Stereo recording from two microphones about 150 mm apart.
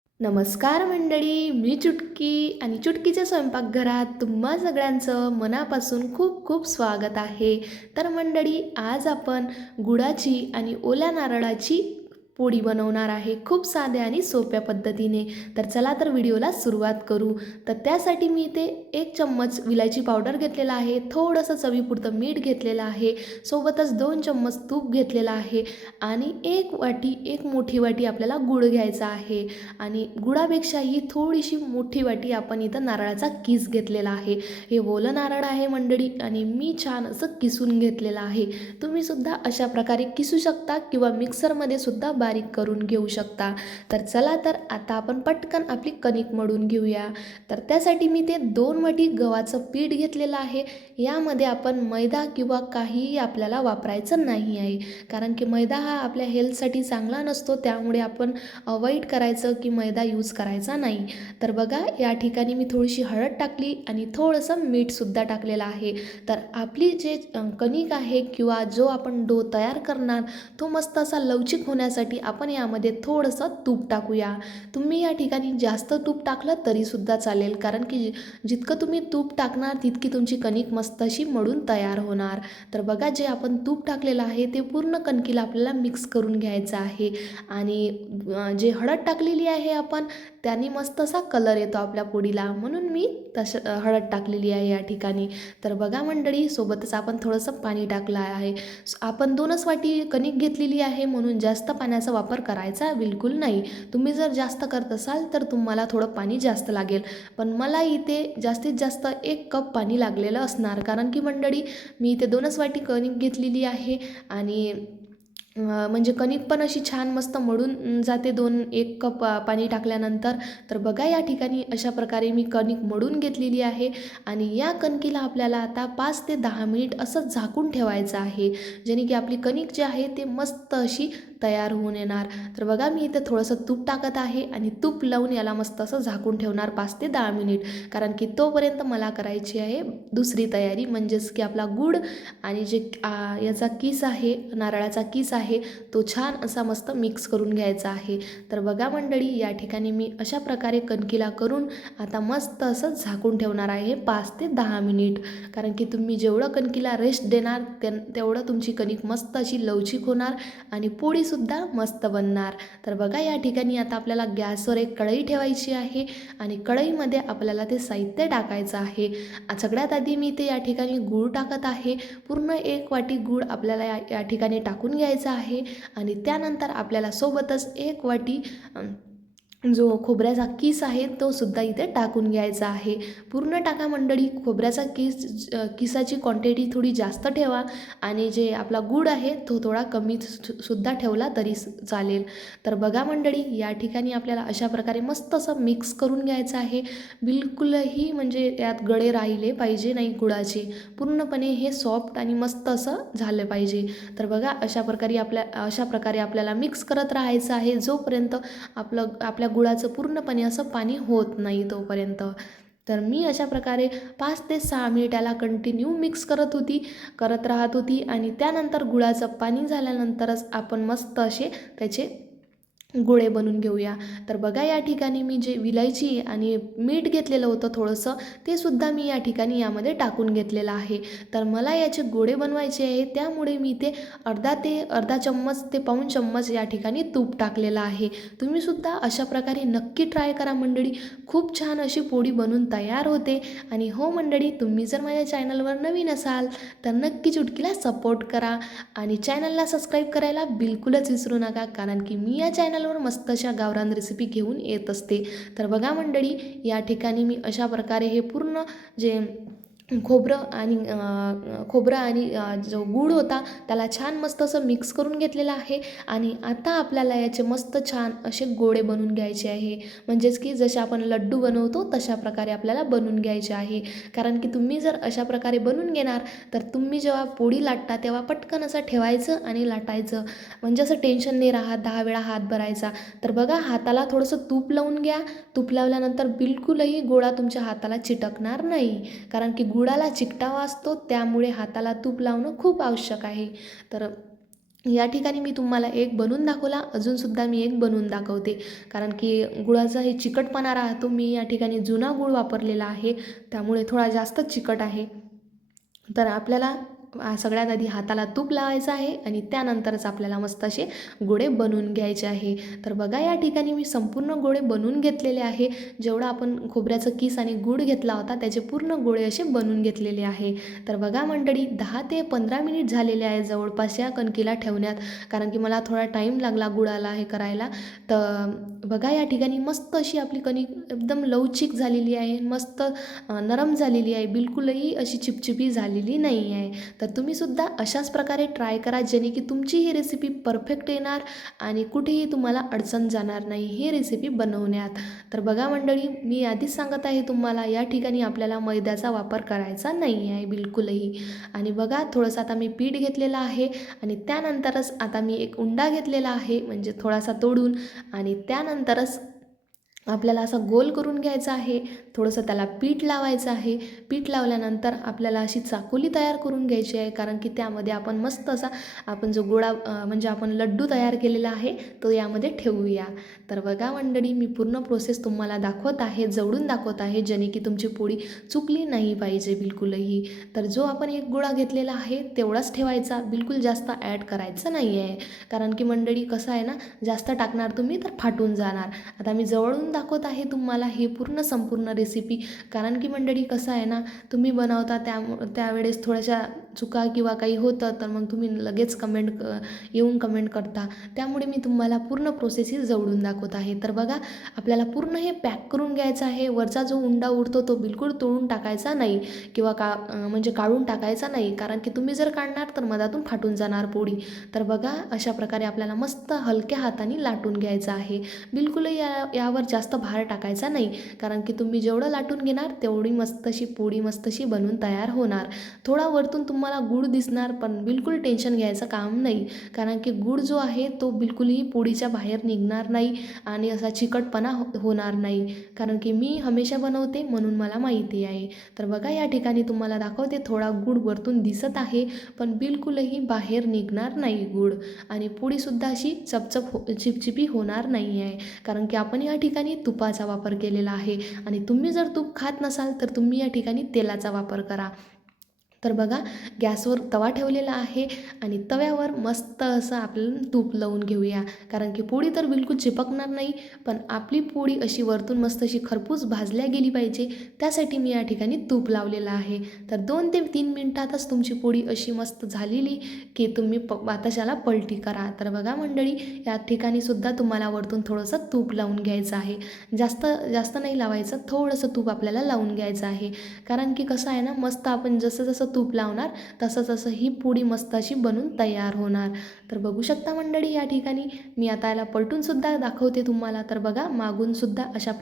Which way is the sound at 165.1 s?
5° right (ahead or behind).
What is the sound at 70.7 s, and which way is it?
A woman's voice, centre (ahead or behind).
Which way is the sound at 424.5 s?
5° right (ahead or behind).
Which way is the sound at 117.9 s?
5° right (ahead or behind).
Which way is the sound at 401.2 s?
Centre (ahead or behind).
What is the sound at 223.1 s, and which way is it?
A woman's voice, 5° right (ahead or behind).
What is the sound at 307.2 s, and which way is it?
A woman's voice, 10° right (ahead or behind).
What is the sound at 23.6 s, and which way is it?
A woman's voice, 5° right (ahead or behind).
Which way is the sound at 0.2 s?
15° right (ahead or behind).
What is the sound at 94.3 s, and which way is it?
A woman's voice, 5° right (ahead or behind).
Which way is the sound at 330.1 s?
5° right (ahead or behind).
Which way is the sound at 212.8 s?
15° right (ahead or behind).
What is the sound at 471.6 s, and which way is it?
A woman's voice, 5° right (ahead or behind).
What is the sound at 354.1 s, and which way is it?
A woman's voice, 10° right (ahead or behind).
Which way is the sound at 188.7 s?
5° right (ahead or behind).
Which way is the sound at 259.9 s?
Centre (ahead or behind).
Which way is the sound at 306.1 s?
15° right (ahead or behind).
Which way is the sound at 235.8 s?
Centre (ahead or behind).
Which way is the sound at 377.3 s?
10° right (ahead or behind).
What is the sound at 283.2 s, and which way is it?
A woman's voice, 5° right (ahead or behind).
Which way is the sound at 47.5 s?
10° right (ahead or behind).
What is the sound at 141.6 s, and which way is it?
A woman's voice, centre (ahead or behind).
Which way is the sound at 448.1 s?
10° right (ahead or behind).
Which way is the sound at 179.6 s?
10° right (ahead or behind).